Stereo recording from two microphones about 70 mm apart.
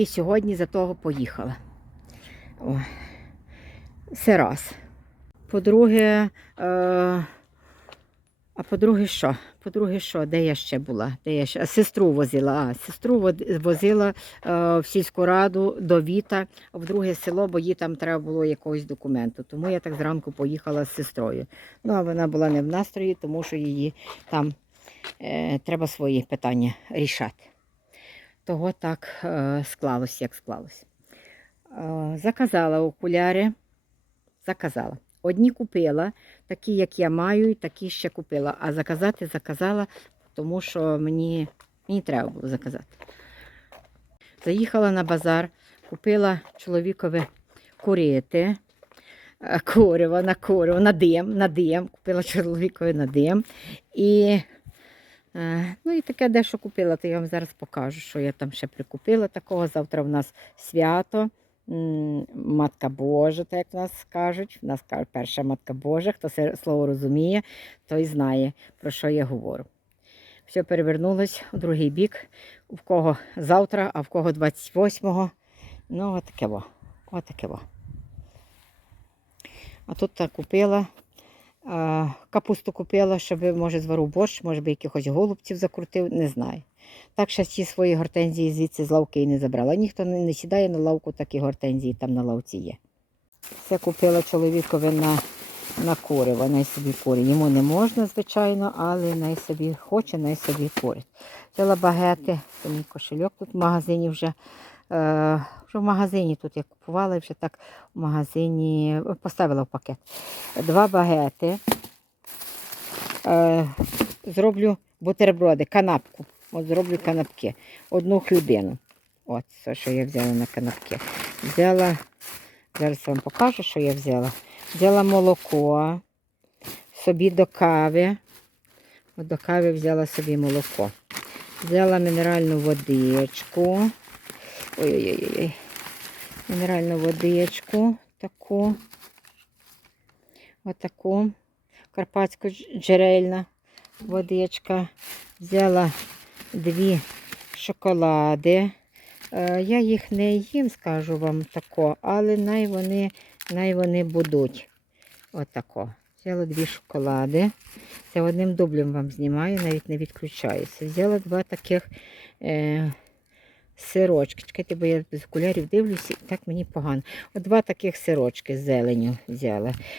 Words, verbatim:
І сьогодні за того поїхала. О, це раз. По-друге, е, а по-друге що? По-друге що? Де я ще була? Де я ще? Сестру возила. А, сестру возила е, в сільську раду до Віта, в друге село, бо їй там треба було якогось документу. Тому я так зранку поїхала з сестрою. Ну, а вона була не в настрої, тому що її там е, треба свої питання рішати. Того так е, склалось, як склалось. Е, заказала окуляри. Заказала. Одні купила, такі, як я маю, і такі ще купила. А заказати заказала, тому що мені, мені треба було заказати. Заїхала на базар, купила чоловікові курити, куриво, на куриво, на дим, на дим. Купила чоловікові на дим. І, ну, і таке дещо купила, то я вам зараз покажу, що я там ще прикупила такого. Завтра в нас свято. Матка Божа, так як в нас кажуть. В нас кажуть, перша Матка Божа. Хто це слово розуміє, той знає, про що я говорю. Все перевернулось у другий бік. У кого завтра, а в кого двадцять восьмого. Ну, отаке во. Отаке во. А тут так купила. Капусту купила, щоб, може, звару борщ, може би якихось голубців закрутив, не знаю. Так ще ці свої гортензії звідси з лавки і не забрала. Ніхто не сідає на лавку, такі гортензії там на лавці є. Це купила чоловікові на, на куриво, най собі курить. Йому не можна, звичайно, але най собі хоче, най собі курить. Взяла багети, це мій кошельок тут в магазині вже. Е, вже в магазині тут я купувала і вже так в магазині поставила в пакет. Два багети. Е, зроблю бутерброди, канапку. От зроблю канапки. Одну хлібину. От, все, що я взяла на канапки. Взяла, зараз вам покажу, що я взяла. Взяла молоко, собі до кави. От до кави взяла собі молоко. Взяла мінеральну водичку. Ой-ой-ой. Мінеральну водичку таку. Отаку. Карпатська джерельна водичка. Взяла дві шоколади. Я їх не їм, скажу вам тако, але най вони, най вони будуть. Отако. Взяла дві шоколади. Це одним дублем вам знімаю, навіть не відключаюся. Взяла два таких е, сирочки. Чекайте, бо я без окулярів дивлюся, і так мені погано. От два таких сирочки з зеленю взяла.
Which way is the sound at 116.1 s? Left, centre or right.
Left.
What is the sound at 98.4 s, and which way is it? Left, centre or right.
Speech, left.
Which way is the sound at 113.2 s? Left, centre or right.
Left.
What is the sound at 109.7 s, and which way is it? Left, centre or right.
Speech, left.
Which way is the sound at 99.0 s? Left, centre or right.
Left.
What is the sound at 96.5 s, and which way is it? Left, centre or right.
Speech, left.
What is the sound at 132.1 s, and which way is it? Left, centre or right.
Speech, centre.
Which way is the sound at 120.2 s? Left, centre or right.
Left.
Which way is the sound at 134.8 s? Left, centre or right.
Centre.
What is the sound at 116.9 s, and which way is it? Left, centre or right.
Speech, centre.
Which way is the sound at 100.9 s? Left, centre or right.
Left.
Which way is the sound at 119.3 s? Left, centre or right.
Centre.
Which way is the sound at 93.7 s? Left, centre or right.
Left.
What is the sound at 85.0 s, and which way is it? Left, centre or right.
Speech, centre.